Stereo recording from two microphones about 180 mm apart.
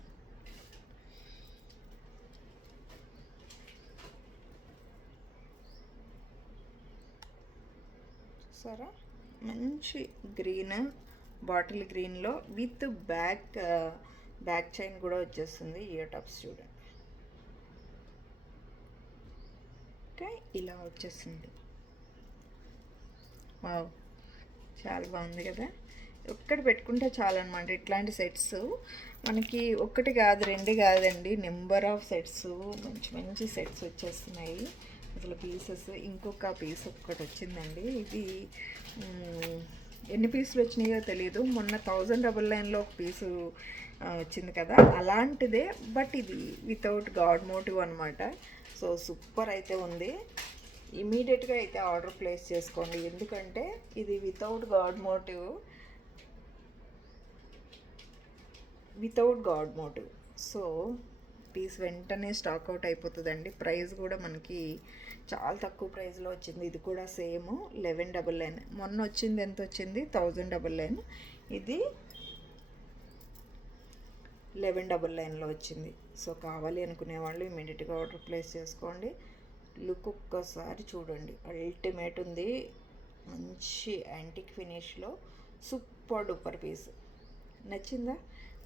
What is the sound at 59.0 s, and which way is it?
Speech, 10° left (ahead or behind).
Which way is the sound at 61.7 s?
20° left (ahead or behind).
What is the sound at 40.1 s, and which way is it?
Speech, 15° left (ahead or behind).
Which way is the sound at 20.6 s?
20° left (ahead or behind).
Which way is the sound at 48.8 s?
Centre (ahead or behind).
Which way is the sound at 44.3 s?
10° left (ahead or behind).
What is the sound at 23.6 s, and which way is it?
A woman's voice, 20° left (ahead or behind).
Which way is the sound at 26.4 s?
15° left (ahead or behind).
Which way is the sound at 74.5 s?
15° left (ahead or behind).